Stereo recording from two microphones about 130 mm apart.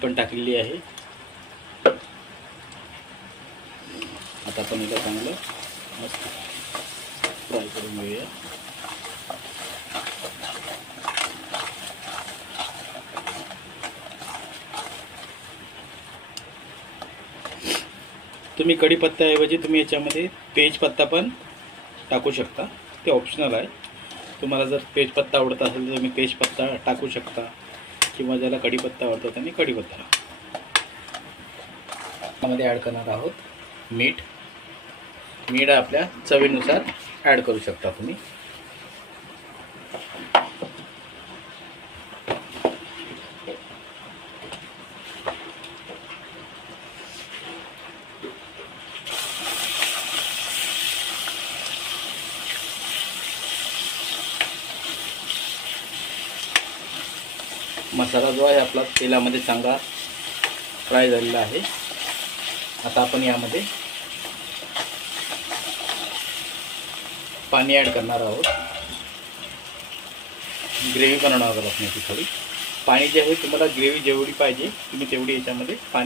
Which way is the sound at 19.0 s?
90° right.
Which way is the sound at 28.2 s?
90° right.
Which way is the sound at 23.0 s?
90° right.